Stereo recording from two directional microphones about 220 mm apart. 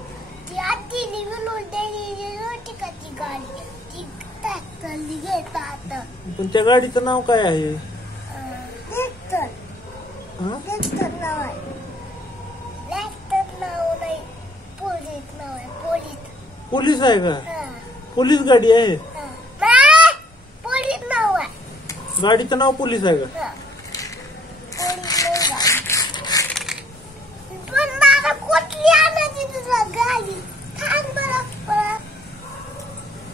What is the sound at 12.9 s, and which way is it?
Music, 5° right (ahead or behind).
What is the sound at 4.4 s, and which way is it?
A child's voice, centre (ahead or behind).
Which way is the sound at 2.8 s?
Centre (ahead or behind).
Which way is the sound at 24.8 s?
15° left (ahead or behind).